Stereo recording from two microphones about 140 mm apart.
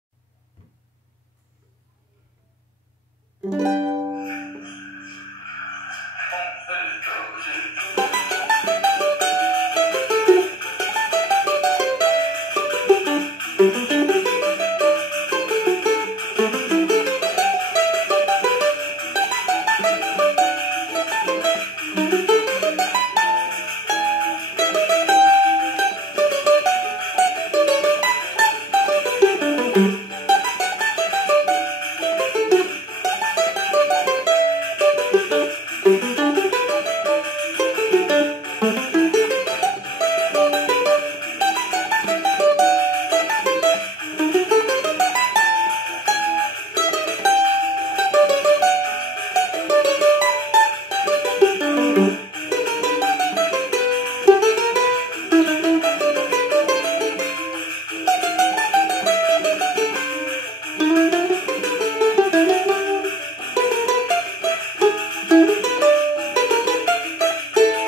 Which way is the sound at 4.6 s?
35° left (ahead or behind).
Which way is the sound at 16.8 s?
30° left (ahead or behind).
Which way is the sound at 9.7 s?
30° left (ahead or behind).